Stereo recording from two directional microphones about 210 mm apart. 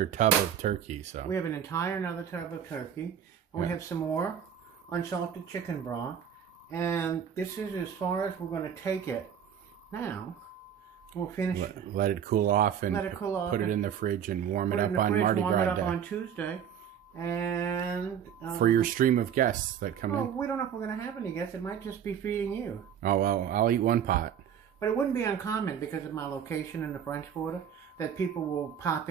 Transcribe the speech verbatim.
tub of turkey. So we have an entire another tub of turkey, and yeah. we have some more unsalted chicken broth, and this is as far as we're going to take it. Now we'll finish. Let, let it cool off and let it cool off put it in the fridge and warm it up on Mardi Gras Day. Warm it up on Tuesday, and um, for your stream of guests that come well, in. We don't know if we're going to have any guests. It might just be feeding you. Oh well, I'll eat one pot. But it wouldn't be uncommon because of my location in the French Quarter that people will pop in.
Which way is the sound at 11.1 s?
5° left (ahead or behind).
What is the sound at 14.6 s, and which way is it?
Speech, 40° right (ahead or behind).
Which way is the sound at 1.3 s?
15° left (ahead or behind).